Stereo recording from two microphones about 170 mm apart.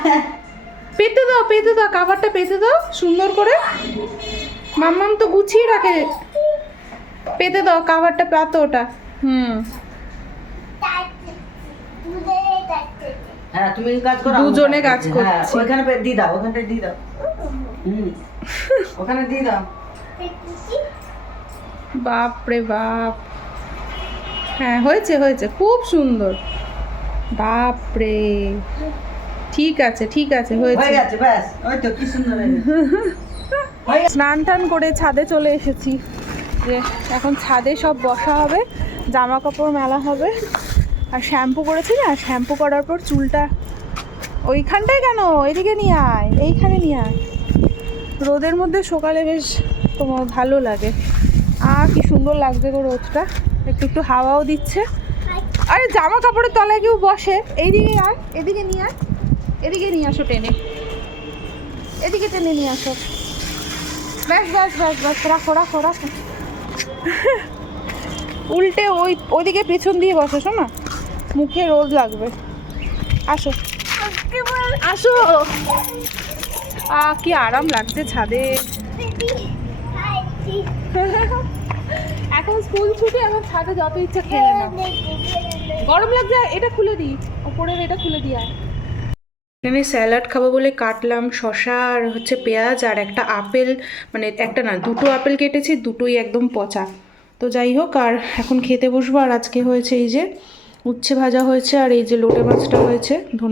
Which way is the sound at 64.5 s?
30° right (ahead or behind).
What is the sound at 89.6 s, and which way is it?
A woman's voice, 5° right (ahead or behind).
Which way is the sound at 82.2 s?
25° left (ahead or behind).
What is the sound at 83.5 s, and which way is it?
A woman's voice, 25° left (ahead or behind).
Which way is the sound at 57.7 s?
40° right (ahead or behind).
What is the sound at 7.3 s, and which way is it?
Speech, centre (ahead or behind).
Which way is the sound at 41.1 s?
15° right (ahead or behind).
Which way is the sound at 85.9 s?
25° left (ahead or behind).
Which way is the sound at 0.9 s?
Centre (ahead or behind).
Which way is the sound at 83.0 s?
15° left (ahead or behind).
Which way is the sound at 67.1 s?
15° right (ahead or behind).